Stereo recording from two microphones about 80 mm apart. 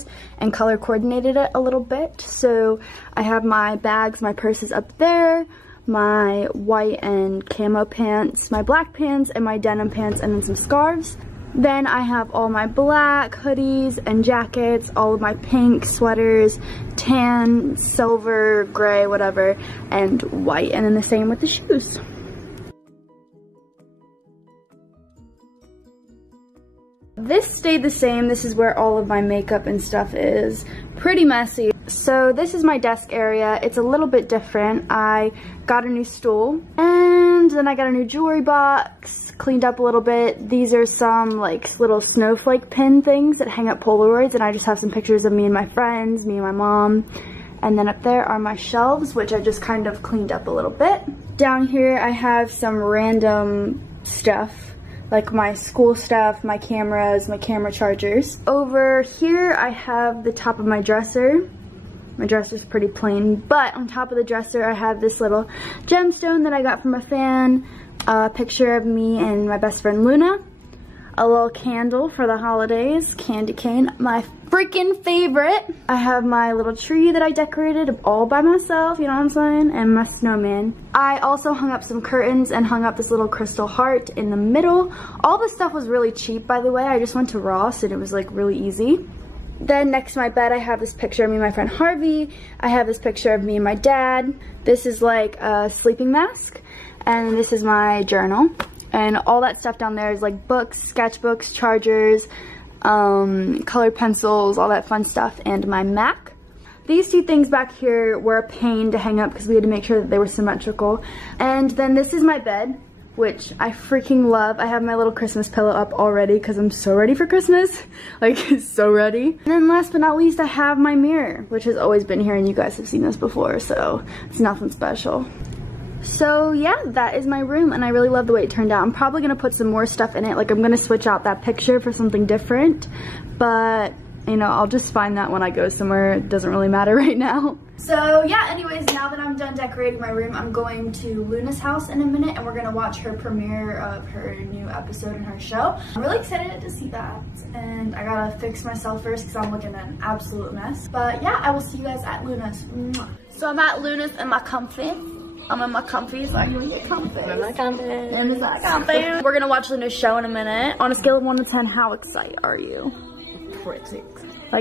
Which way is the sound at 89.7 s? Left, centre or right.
Centre.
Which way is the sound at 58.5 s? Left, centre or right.
Left.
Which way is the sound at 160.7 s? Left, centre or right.
Left.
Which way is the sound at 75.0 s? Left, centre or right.
Centre.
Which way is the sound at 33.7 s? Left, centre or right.
Left.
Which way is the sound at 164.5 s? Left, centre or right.
Left.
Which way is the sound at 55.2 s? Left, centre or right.
Right.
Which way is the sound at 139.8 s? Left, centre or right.
Right.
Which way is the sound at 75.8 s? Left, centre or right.
Centre.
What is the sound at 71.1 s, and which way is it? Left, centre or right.
A woman's voice, centre.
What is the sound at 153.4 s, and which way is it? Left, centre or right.
A woman's voice, centre.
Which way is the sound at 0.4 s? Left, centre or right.
Centre.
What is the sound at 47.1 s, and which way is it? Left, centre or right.
A woman's voice, left.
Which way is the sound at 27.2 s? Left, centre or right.
Centre.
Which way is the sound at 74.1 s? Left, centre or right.
Centre.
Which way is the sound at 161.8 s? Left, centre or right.
Left.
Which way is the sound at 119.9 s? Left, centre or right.
Centre.